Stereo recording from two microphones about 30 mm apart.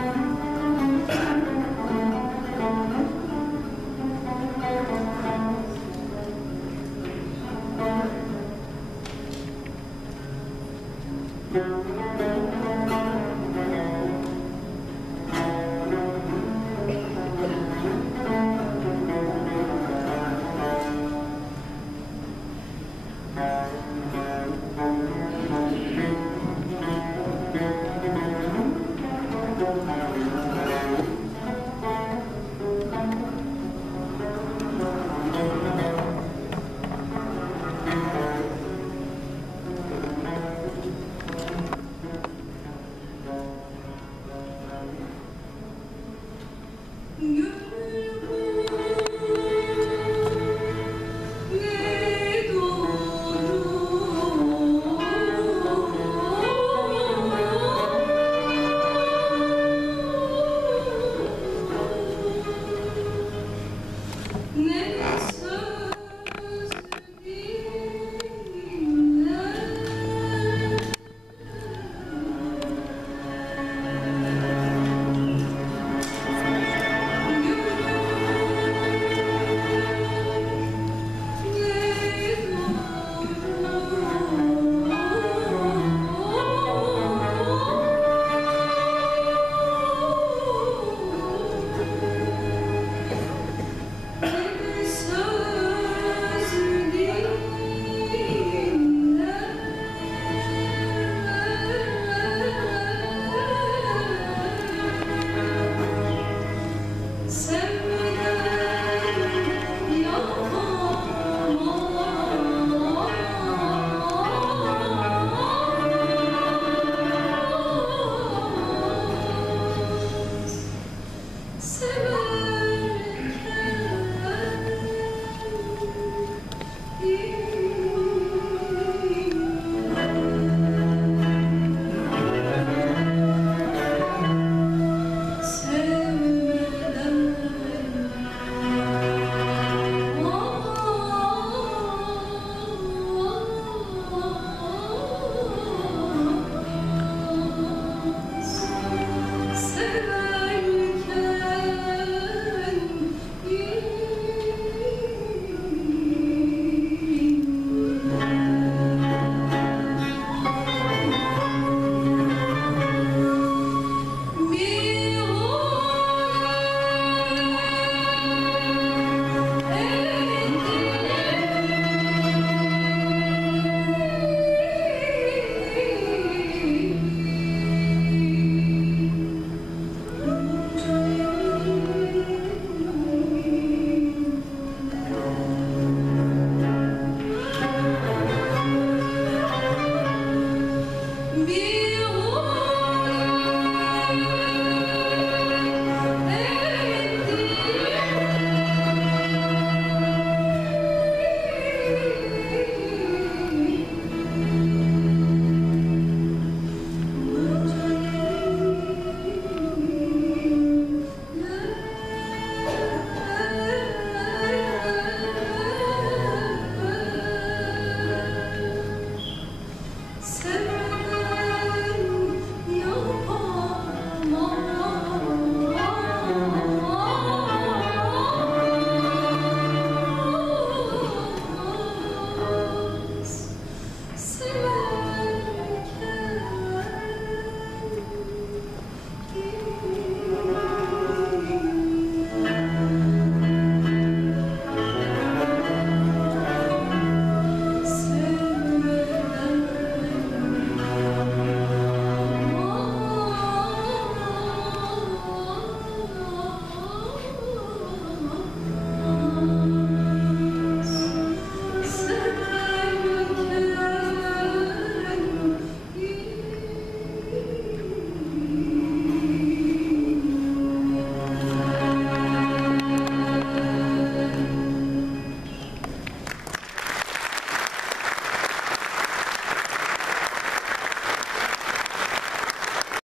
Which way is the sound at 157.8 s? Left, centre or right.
Centre.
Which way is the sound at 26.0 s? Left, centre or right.
Centre.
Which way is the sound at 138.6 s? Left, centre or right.
Centre.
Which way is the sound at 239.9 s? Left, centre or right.
Centre.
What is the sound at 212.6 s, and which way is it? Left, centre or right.
Music, centre.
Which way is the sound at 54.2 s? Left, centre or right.
Centre.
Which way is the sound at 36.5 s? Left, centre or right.
Left.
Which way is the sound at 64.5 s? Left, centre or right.
Centre.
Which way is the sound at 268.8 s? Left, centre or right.
Centre.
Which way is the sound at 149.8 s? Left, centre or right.
Centre.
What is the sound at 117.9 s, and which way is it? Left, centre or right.
Music, centre.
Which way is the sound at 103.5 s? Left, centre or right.
Centre.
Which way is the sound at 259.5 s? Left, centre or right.
Centre.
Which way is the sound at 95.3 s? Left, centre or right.
Centre.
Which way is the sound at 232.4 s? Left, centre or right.
Centre.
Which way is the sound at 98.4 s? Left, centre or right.
Centre.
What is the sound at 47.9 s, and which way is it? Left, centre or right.
Music, centre.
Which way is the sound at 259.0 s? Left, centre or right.
Centre.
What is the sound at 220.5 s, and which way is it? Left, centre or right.
Choir, centre.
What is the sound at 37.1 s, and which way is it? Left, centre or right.
Music, centre.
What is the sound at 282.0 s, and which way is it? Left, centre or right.
Applause, centre.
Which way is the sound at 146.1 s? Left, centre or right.
Centre.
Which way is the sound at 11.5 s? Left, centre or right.
Centre.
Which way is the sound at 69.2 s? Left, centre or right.
Centre.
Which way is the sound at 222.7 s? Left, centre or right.
Centre.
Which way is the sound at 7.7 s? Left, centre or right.
Centre.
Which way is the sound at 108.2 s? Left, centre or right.
Centre.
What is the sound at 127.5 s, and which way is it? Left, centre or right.
Music, centre.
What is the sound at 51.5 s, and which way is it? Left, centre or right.
Singing, centre.